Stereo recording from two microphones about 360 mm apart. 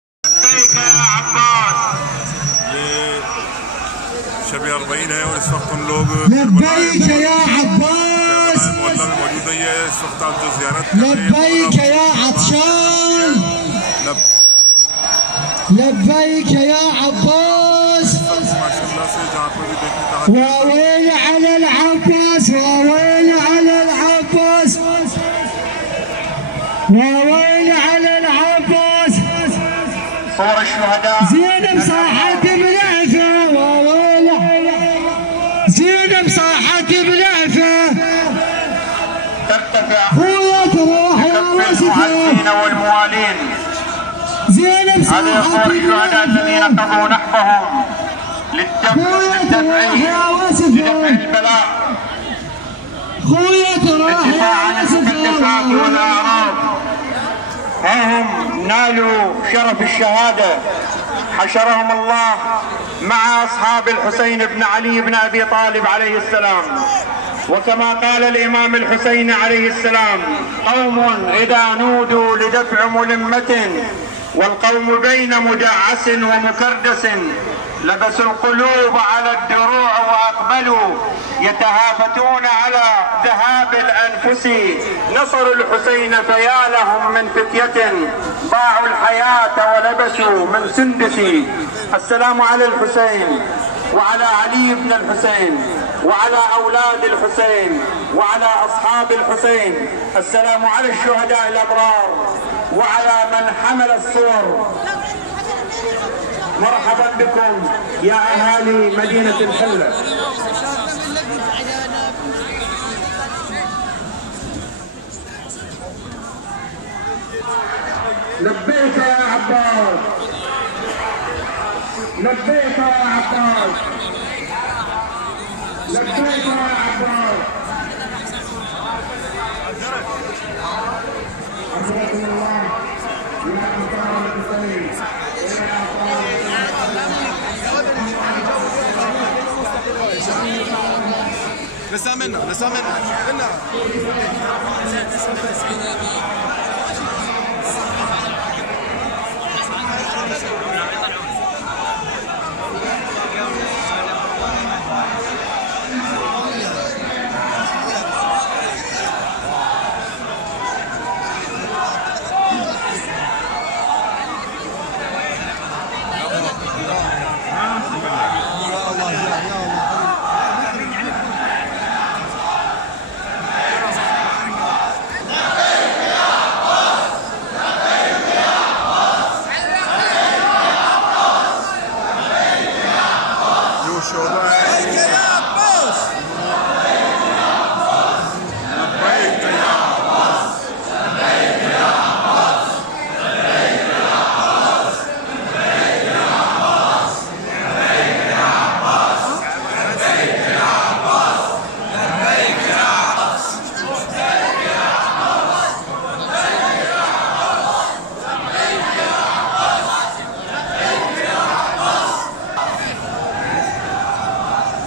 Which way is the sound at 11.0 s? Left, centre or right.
Right.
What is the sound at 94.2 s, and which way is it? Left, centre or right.
A man's voice, centre.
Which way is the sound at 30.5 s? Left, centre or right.
Centre.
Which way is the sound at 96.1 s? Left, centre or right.
Centre.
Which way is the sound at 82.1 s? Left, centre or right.
Right.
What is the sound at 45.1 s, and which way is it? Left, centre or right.
A man's voice, centre.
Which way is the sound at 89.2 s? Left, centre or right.
Centre.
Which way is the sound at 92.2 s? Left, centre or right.
Centre.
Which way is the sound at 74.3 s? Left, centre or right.
Right.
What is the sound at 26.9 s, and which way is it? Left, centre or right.
A man's voice, right.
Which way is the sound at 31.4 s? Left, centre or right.
Right.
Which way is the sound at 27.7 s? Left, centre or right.
Right.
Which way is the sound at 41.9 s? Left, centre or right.
Centre.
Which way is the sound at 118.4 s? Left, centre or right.
Right.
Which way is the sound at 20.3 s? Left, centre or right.
Right.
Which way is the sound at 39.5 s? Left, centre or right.
Left.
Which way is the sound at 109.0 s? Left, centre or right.
Right.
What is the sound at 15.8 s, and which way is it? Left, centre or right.
A man's voice, right.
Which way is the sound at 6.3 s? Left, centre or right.
Right.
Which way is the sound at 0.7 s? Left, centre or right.
Centre.